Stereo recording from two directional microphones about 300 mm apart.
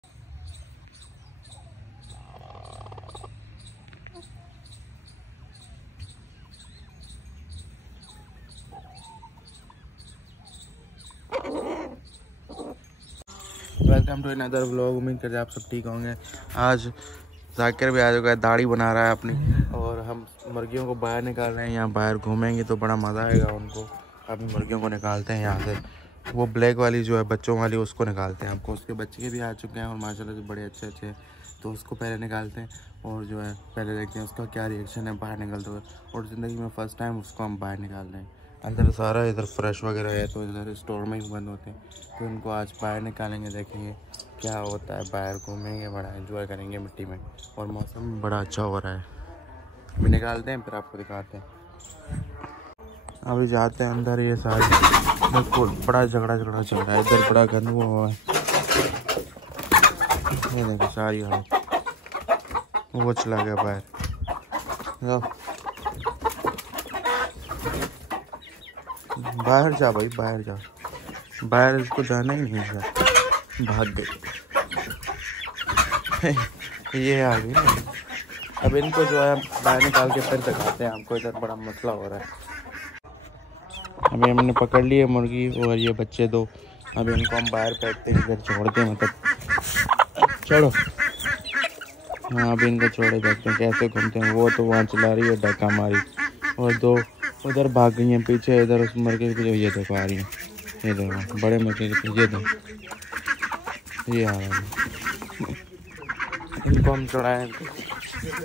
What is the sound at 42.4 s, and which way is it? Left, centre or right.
Speech, centre.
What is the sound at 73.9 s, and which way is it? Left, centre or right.
Speech, centre.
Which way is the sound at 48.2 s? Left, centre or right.
Centre.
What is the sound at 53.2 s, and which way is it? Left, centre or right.
Speech, centre.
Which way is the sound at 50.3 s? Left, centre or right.
Centre.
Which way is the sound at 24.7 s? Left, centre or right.
Centre.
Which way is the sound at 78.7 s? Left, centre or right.
Centre.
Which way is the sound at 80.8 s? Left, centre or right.
Centre.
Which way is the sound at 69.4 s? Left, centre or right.
Centre.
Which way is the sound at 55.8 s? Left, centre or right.
Centre.